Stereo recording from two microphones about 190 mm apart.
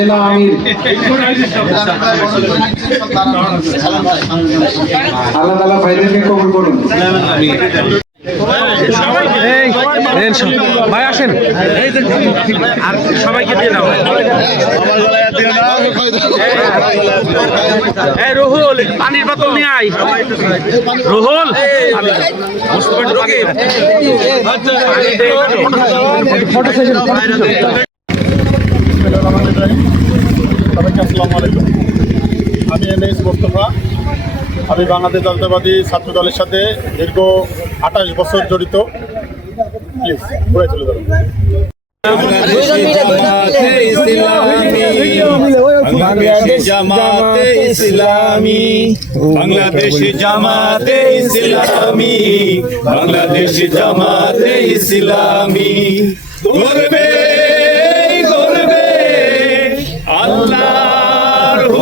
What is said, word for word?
আল্লাহ তাআলা ভাইদেরকে কবুল করুন। ভাই আসেন, আর সবাইকে দিয়ে দাও। রুহুল পানির বোতল নিয়ে আয়। Ruhul photo session. সবাইকে আসসালামু আলাইকুম। আমি এম এস মোস্তফা। আমি বাংলাদেশ জাতীয়তাবাদী ছাত্র দলের সাথে দীর্ঘ আঠাশ বছর জড়িত। প্লিজ ঘুরে চলে যাবেন। বাংলাদেশ জামাতে ইসলামী, বাংলাদেশ জামাতে ইসলামী, বাংলাদেশ জামাতে ইসলামী গর্বে গর্বে আল্লাহ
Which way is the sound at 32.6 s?
10° left (ahead or behind).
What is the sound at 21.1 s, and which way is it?
Speech, centre (ahead or behind).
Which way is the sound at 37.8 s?
5° left (ahead or behind).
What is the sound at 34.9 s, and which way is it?
Speech, 5° left (ahead or behind).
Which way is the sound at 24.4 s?
30° left (ahead or behind).